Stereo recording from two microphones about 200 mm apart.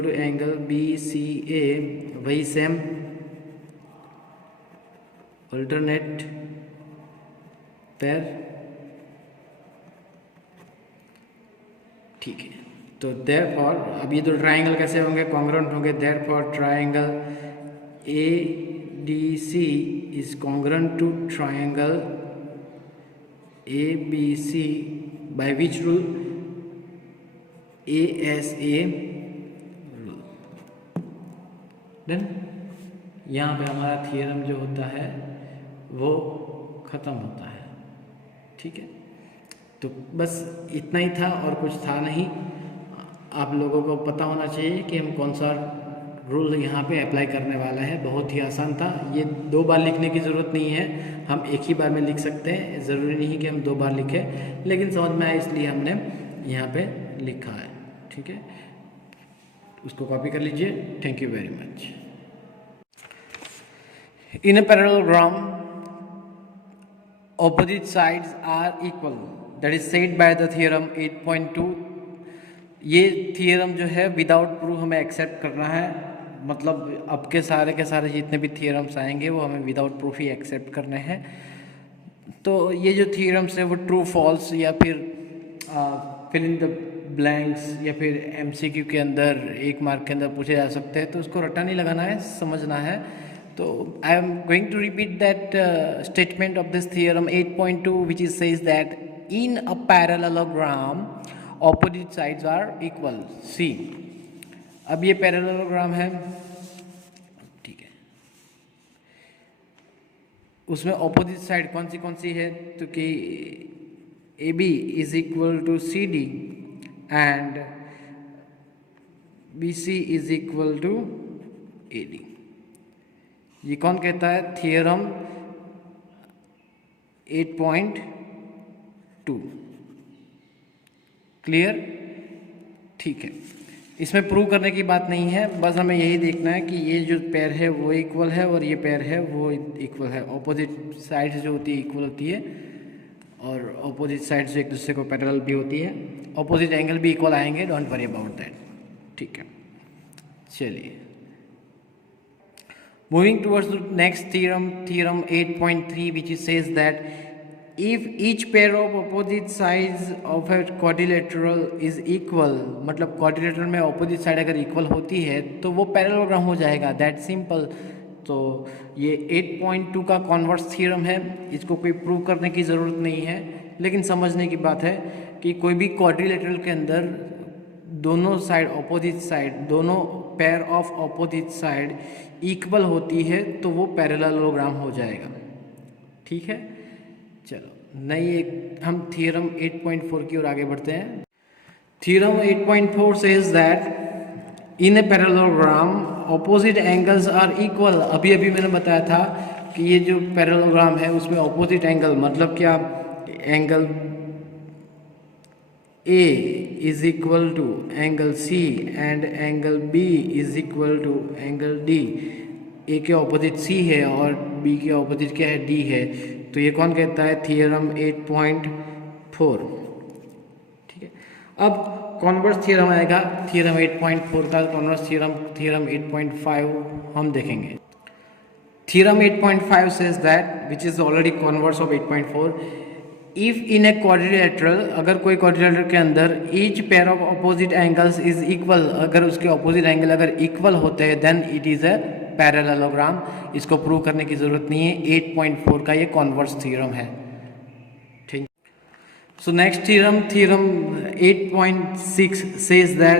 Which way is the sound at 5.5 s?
55° left (ahead or behind).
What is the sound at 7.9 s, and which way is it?
A man's voice, 55° left (ahead or behind).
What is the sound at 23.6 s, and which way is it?
A man's voice, 55° left (ahead or behind).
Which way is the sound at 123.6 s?
50° left (ahead or behind).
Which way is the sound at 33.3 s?
50° left (ahead or behind).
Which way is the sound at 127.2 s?
55° left (ahead or behind).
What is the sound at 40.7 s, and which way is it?
A man's voice, 50° left (ahead or behind).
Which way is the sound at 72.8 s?
50° left (ahead or behind).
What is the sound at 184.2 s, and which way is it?
A man's voice, 55° left (ahead or behind).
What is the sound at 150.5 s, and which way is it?
A man's voice, 50° left (ahead or behind).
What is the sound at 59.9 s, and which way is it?
A man's voice, 55° left (ahead or behind).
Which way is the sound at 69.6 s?
55° left (ahead or behind).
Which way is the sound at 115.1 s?
55° left (ahead or behind).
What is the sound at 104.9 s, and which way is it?
Speech, 50° left (ahead or behind).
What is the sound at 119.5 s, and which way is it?
A man's voice, 55° left (ahead or behind).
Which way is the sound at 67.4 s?
50° left (ahead or behind).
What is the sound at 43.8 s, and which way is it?
A man's voice, 45° left (ahead or behind).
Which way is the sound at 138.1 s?
55° left (ahead or behind).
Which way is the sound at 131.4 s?
50° left (ahead or behind).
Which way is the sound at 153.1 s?
50° left (ahead or behind).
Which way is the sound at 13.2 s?
50° left (ahead or behind).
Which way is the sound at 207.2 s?
55° left (ahead or behind).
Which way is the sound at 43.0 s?
45° left (ahead or behind).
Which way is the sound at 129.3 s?
55° left (ahead or behind).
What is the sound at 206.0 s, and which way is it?
A man's voice, 55° left (ahead or behind).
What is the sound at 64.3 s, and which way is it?
A man's voice, 50° left (ahead or behind).